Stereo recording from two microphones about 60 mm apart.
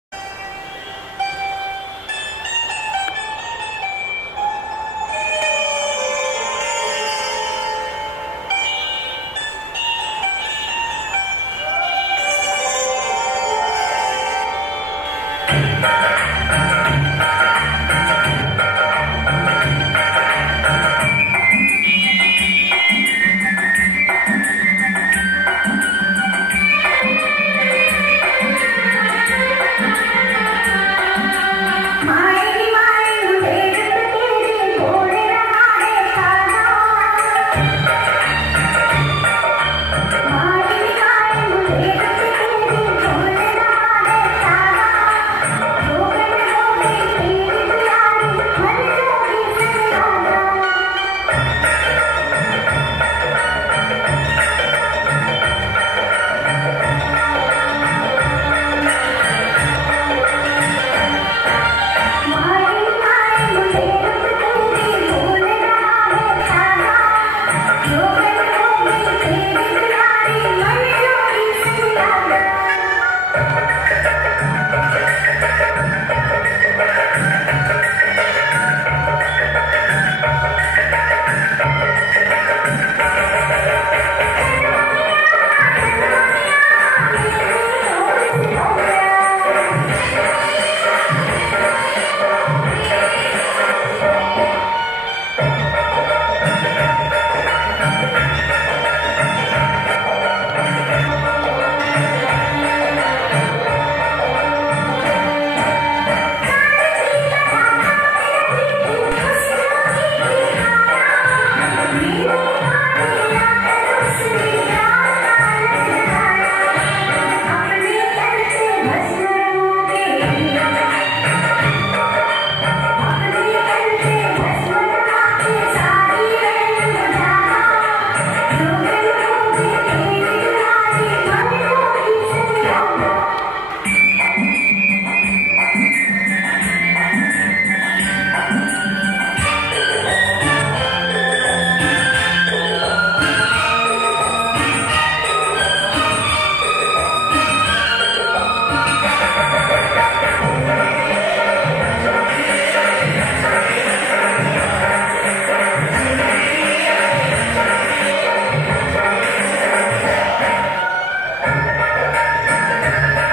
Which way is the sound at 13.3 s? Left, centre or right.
Right.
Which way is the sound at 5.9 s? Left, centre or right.
Right.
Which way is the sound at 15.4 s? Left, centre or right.
Right.